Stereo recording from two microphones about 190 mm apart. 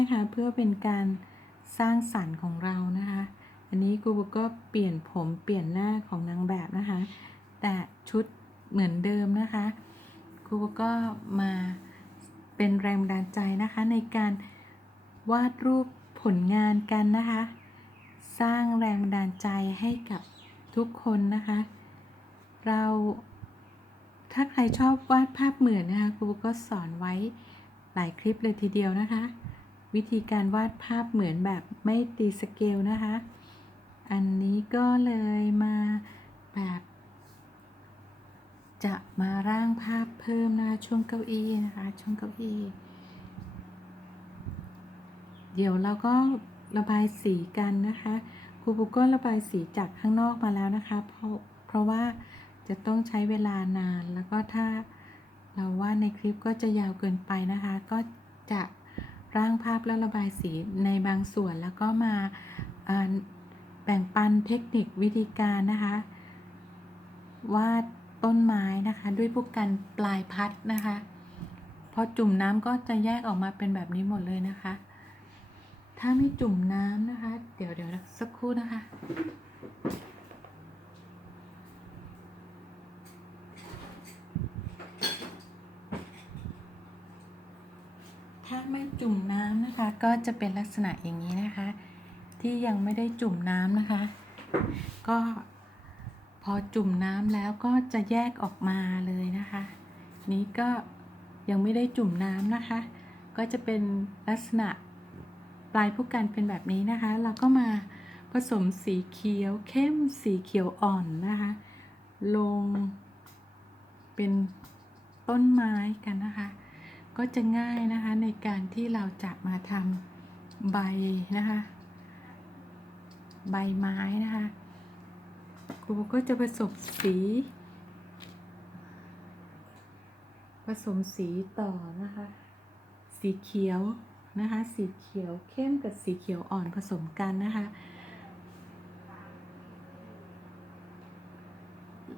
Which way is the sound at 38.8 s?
15° left (ahead or behind).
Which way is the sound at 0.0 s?
25° left (ahead or behind).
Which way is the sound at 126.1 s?
10° left (ahead or behind).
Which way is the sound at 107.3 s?
Centre (ahead or behind).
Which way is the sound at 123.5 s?
15° left (ahead or behind).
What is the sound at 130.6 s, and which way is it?
A woman's voice, 10° right (ahead or behind).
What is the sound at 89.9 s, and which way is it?
Speech, centre (ahead or behind).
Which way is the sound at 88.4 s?
35° left (ahead or behind).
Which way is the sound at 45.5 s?
20° left (ahead or behind).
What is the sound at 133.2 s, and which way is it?
A woman's voice, 5° right (ahead or behind).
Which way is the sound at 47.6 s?
20° left (ahead or behind).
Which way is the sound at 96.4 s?
Centre (ahead or behind).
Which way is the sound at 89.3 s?
25° left (ahead or behind).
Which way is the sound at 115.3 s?
10° left (ahead or behind).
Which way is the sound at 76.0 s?
15° left (ahead or behind).